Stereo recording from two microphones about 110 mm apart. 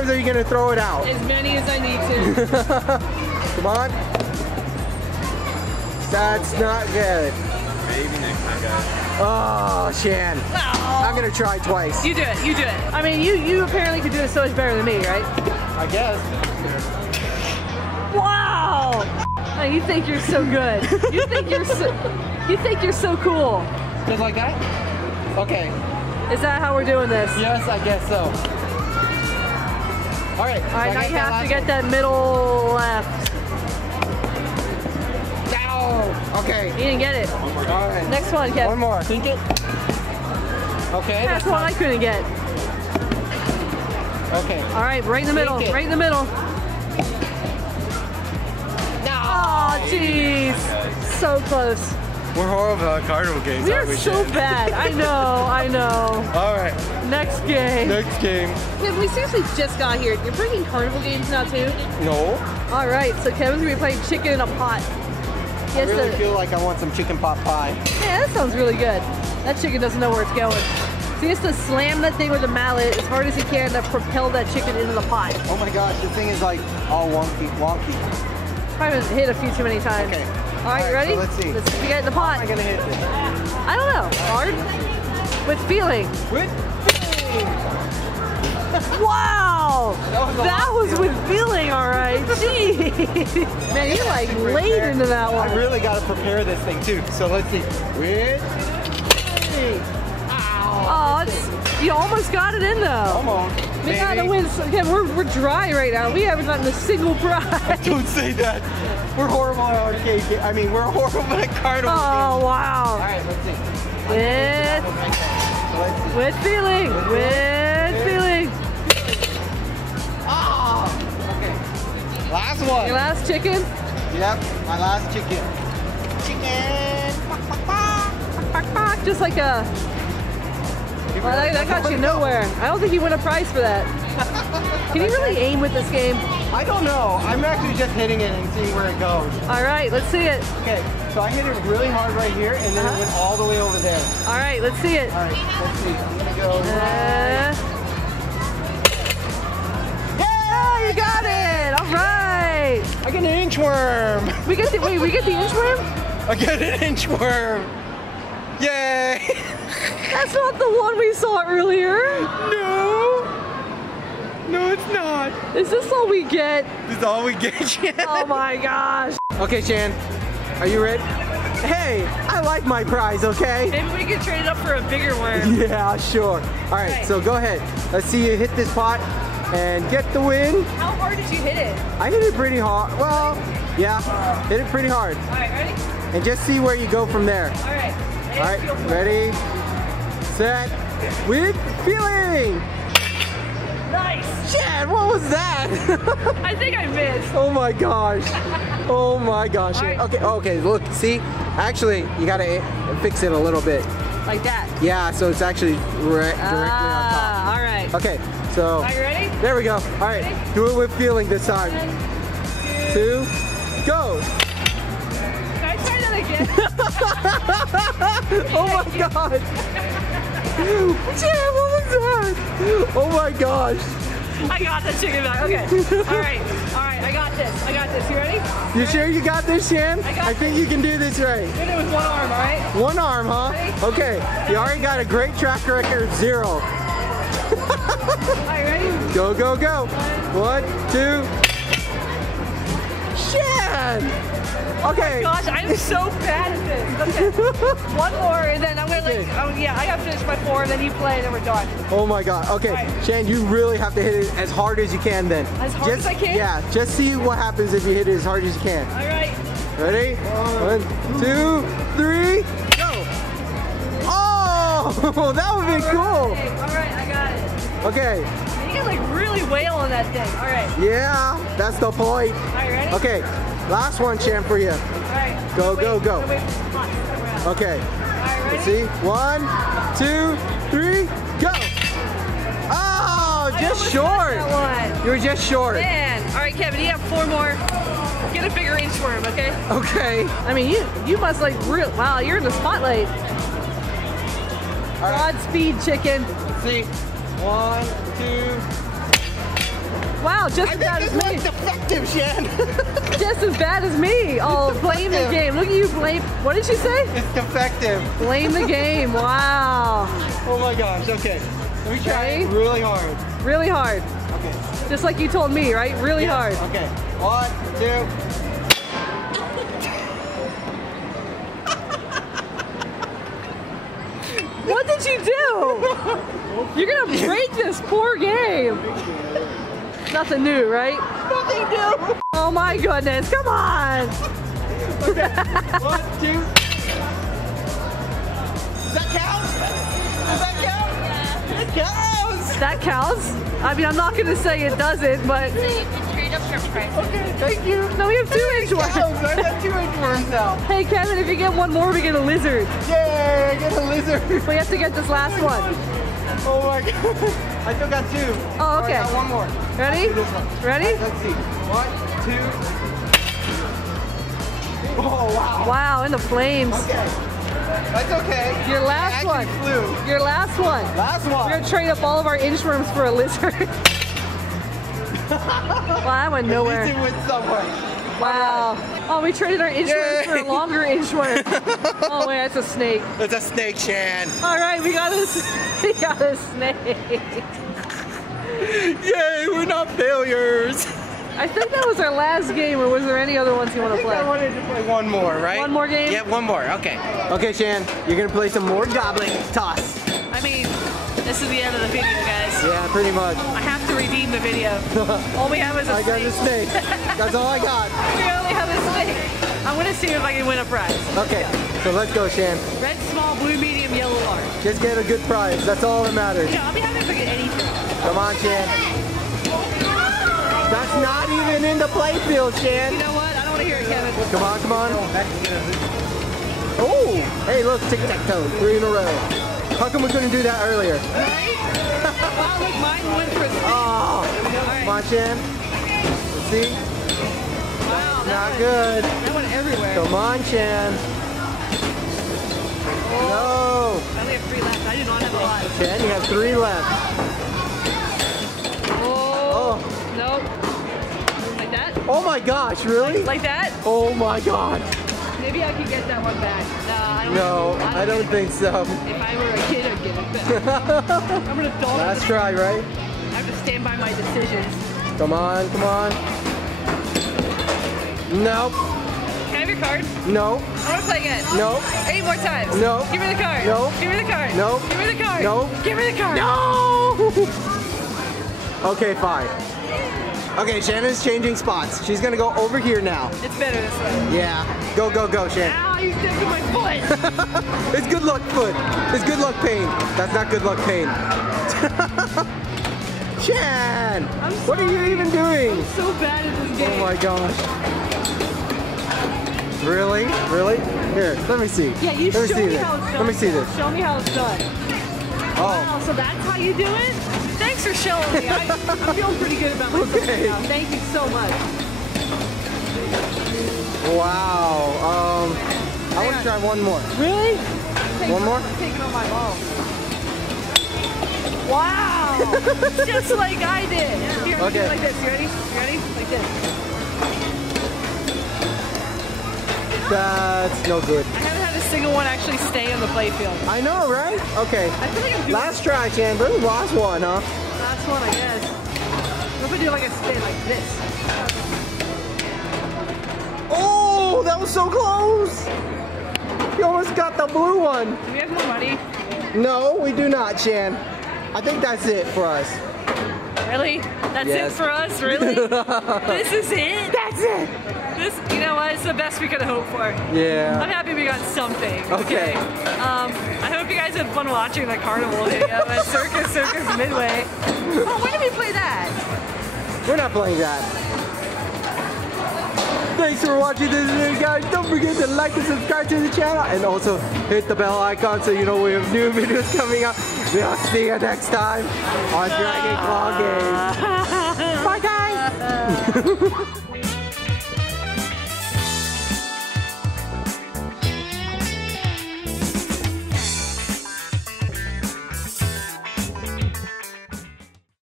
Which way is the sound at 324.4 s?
15° right (ahead or behind).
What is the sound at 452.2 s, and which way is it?
Speech, 20° right (ahead or behind).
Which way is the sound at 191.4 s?
30° right (ahead or behind).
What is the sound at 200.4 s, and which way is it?
Speech, 5° right (ahead or behind).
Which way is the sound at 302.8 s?
Centre (ahead or behind).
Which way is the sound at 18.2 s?
15° right (ahead or behind).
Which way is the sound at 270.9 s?
25° right (ahead or behind).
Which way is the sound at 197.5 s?
30° right (ahead or behind).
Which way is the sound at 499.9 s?
30° right (ahead or behind).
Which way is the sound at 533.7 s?
45° right (ahead or behind).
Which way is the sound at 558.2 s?
Centre (ahead or behind).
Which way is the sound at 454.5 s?
15° right (ahead or behind).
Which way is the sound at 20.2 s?
5° right (ahead or behind).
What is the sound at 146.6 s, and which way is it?
Speech, centre (ahead or behind).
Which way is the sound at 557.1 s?
20° right (ahead or behind).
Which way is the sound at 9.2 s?
35° right (ahead or behind).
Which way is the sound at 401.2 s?
Centre (ahead or behind).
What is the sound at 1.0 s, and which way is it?
Speech, 65° right (ahead or behind).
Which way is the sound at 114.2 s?
5° right (ahead or behind).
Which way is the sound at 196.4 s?
5° left (ahead or behind).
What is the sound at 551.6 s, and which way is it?
Speech, 35° right (ahead or behind).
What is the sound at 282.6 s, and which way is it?
Music, 45° right (ahead or behind).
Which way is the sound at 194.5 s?
40° right (ahead or behind).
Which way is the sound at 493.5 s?
40° right (ahead or behind).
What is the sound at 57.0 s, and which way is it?
Speech, 15° right (ahead or behind).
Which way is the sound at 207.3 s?
40° left (ahead or behind).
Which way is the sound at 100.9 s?
5° right (ahead or behind).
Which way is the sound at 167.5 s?
5° right (ahead or behind).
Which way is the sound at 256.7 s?
45° right (ahead or behind).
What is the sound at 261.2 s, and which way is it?
Speech, 35° right (ahead or behind).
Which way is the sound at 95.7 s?
25° left (ahead or behind).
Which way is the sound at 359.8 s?
5° right (ahead or behind).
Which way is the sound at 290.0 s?
10° right (ahead or behind).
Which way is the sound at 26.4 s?
10° right (ahead or behind).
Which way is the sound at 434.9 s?
30° right (ahead or behind).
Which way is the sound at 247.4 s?
25° right (ahead or behind).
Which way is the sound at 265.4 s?
30° right (ahead or behind).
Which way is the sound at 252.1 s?
35° right (ahead or behind).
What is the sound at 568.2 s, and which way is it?
Speech, centre (ahead or behind).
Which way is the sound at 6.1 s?
30° right (ahead or behind).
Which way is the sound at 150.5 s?
5° right (ahead or behind).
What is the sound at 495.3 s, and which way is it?
Speech, 30° right (ahead or behind).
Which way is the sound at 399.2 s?
15° right (ahead or behind).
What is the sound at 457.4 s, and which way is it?
Speech, 30° right (ahead or behind).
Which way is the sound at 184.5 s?
30° right (ahead or behind).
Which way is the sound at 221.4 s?
15° right (ahead or behind).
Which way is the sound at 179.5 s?
25° right (ahead or behind).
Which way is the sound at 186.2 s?
45° right (ahead or behind).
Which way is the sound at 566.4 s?
15° right (ahead or behind).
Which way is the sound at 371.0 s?
20° left (ahead or behind).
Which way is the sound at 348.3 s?
5° left (ahead or behind).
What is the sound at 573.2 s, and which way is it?
Speech, 40° right (ahead or behind).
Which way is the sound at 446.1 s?
25° right (ahead or behind).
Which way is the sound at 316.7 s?
30° left (ahead or behind).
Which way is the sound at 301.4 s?
40° left (ahead or behind).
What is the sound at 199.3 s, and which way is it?
Speech, 35° right (ahead or behind).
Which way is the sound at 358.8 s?
Centre (ahead or behind).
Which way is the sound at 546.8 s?
30° right (ahead or behind).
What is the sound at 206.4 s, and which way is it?
Speech, 35° left (ahead or behind).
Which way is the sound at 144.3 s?
5° right (ahead or behind).